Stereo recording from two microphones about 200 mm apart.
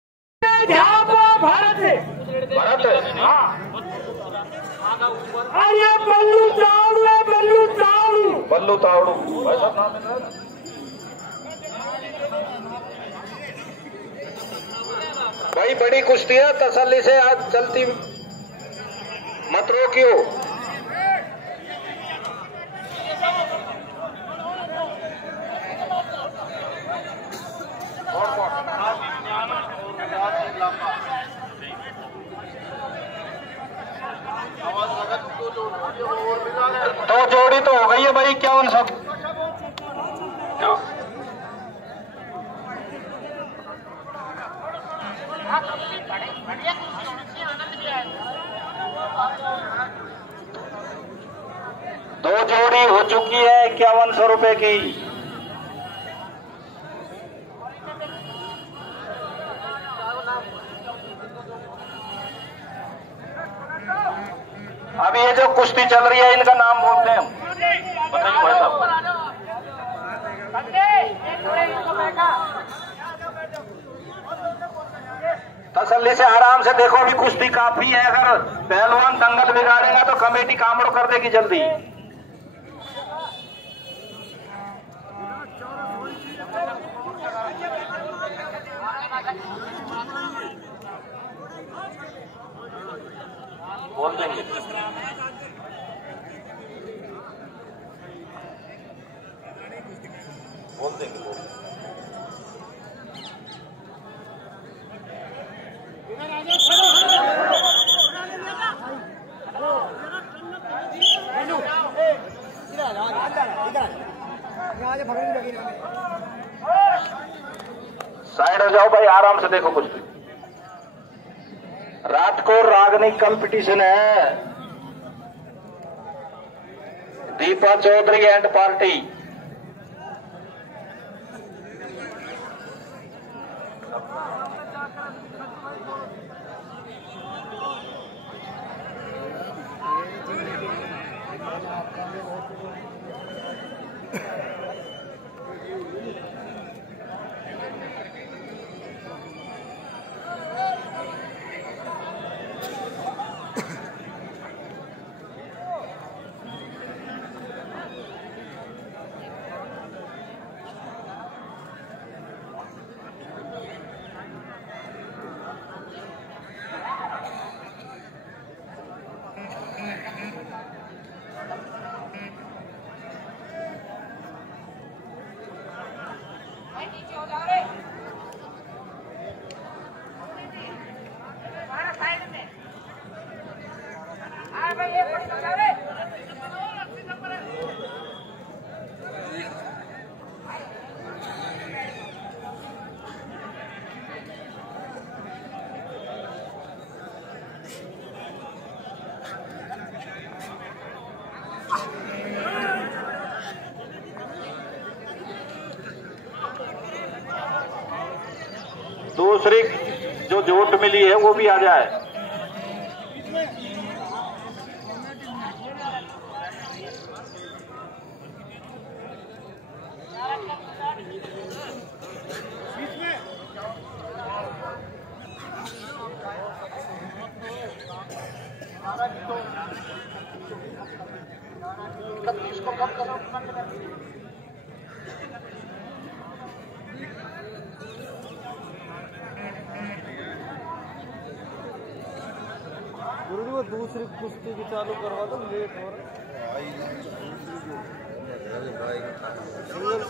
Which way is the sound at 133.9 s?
50° right (ahead or behind).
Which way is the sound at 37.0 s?
25° left (ahead or behind).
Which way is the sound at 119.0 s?
10° left (ahead or behind).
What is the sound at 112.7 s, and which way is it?
Chatter, 30° right (ahead or behind).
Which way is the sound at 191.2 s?
60° left (ahead or behind).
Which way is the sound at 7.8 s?
40° left (ahead or behind).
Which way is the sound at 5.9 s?
45° left (ahead or behind).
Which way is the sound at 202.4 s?
10° left (ahead or behind).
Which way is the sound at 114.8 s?
50° right (ahead or behind).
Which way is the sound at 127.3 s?
55° right (ahead or behind).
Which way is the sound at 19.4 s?
50° left (ahead or behind).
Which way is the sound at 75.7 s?
15° left (ahead or behind).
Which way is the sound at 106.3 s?
30° right (ahead or behind).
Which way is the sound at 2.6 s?
25° left (ahead or behind).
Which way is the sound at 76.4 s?
15° left (ahead or behind).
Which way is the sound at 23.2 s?
35° left (ahead or behind).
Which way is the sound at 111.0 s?
30° right (ahead or behind).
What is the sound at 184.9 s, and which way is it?
Chatter, 10° left (ahead or behind).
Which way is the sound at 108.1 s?
10° right (ahead or behind).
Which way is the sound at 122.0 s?
30° right (ahead or behind).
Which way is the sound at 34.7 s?
5° left (ahead or behind).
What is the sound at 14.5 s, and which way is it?
A man's voice, 50° left (ahead or behind).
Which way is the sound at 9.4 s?
45° left (ahead or behind).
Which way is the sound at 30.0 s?
Centre (ahead or behind).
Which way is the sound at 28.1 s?
20° left (ahead or behind).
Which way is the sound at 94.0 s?
30° right (ahead or behind).